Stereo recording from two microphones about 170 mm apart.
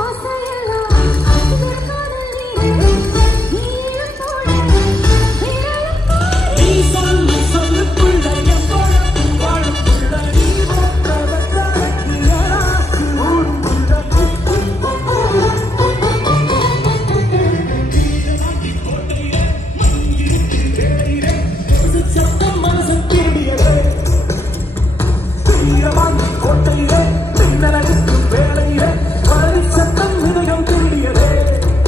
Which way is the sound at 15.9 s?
25° left (ahead or behind).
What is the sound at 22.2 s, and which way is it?
Music, 35° left (ahead or behind).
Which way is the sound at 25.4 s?
15° left (ahead or behind).